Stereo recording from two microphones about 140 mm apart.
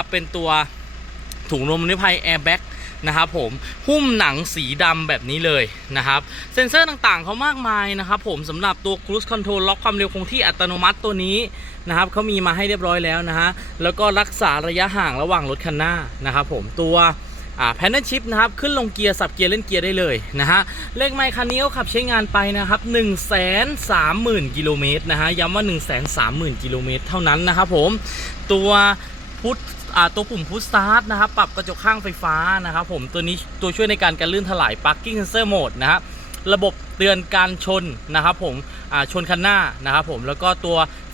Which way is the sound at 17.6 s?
Centre (ahead or behind).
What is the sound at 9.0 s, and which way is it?
Speech, 20° right (ahead or behind).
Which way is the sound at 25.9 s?
30° left (ahead or behind).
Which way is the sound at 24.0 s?
Centre (ahead or behind).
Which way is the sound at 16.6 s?
25° right (ahead or behind).